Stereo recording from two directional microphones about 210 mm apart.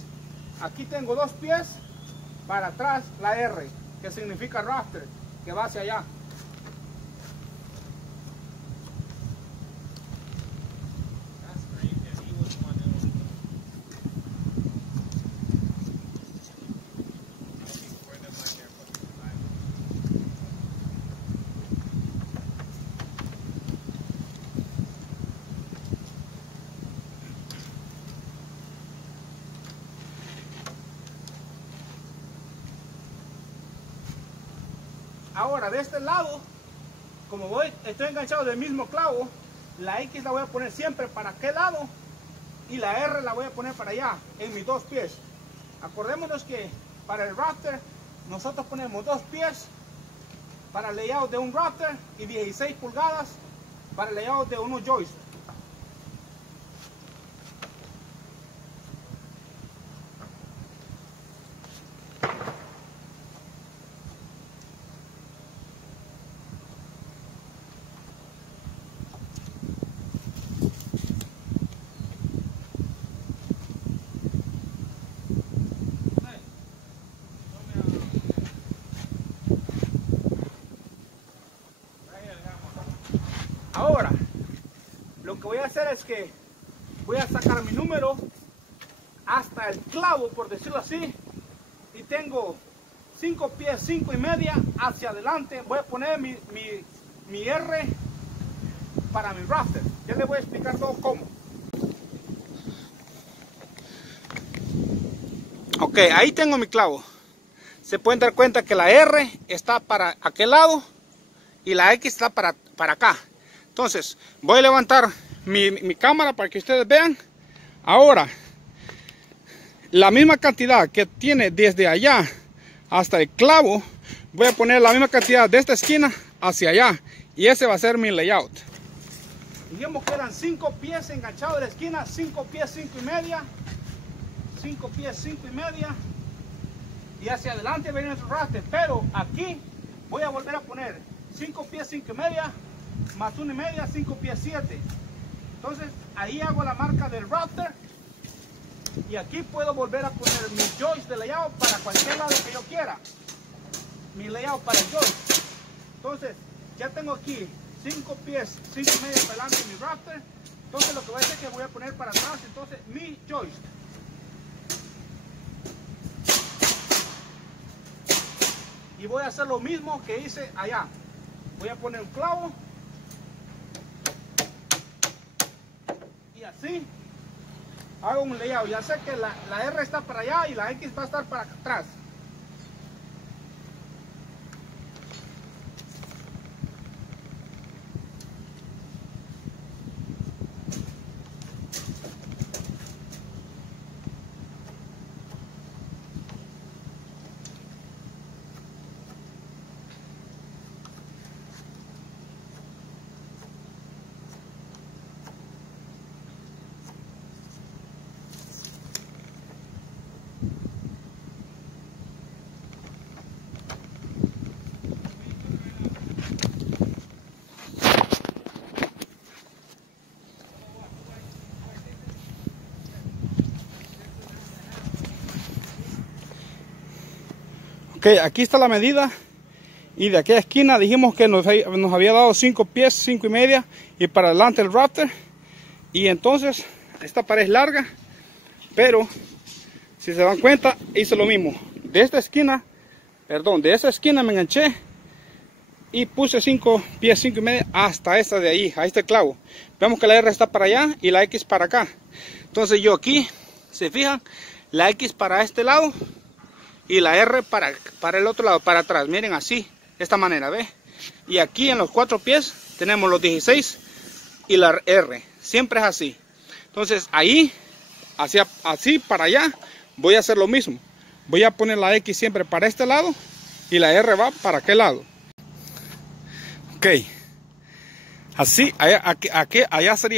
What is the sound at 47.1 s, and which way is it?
Speech, 15° right (ahead or behind).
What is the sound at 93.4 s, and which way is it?
Speech, 5° right (ahead or behind).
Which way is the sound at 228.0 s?
10° right (ahead or behind).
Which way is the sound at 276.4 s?
10° right (ahead or behind).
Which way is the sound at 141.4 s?
5° right (ahead or behind).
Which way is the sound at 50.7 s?
15° right (ahead or behind).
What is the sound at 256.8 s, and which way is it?
Speech, 5° right (ahead or behind).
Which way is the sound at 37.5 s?
10° right (ahead or behind).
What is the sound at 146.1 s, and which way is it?
Speech, 5° right (ahead or behind).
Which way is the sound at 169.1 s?
5° right (ahead or behind).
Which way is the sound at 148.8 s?
5° right (ahead or behind).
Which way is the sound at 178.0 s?
5° right (ahead or behind).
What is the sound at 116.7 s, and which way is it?
Speech, centre (ahead or behind).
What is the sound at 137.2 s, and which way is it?
Speech, 5° right (ahead or behind).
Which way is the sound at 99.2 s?
10° right (ahead or behind).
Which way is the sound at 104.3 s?
5° right (ahead or behind).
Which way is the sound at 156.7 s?
5° right (ahead or behind).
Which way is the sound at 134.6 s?
5° right (ahead or behind).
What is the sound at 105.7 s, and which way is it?
A man's voice, centre (ahead or behind).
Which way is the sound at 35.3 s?
15° right (ahead or behind).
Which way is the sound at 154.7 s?
50° right (ahead or behind).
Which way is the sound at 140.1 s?
5° right (ahead or behind).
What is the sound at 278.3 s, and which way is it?
Speech, 10° right (ahead or behind).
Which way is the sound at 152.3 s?
50° right (ahead or behind).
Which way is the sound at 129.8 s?
5° right (ahead or behind).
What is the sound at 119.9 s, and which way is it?
Speech, centre (ahead or behind).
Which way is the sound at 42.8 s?
10° right (ahead or behind).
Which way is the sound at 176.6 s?
5° right (ahead or behind).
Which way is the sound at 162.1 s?
50° right (ahead or behind).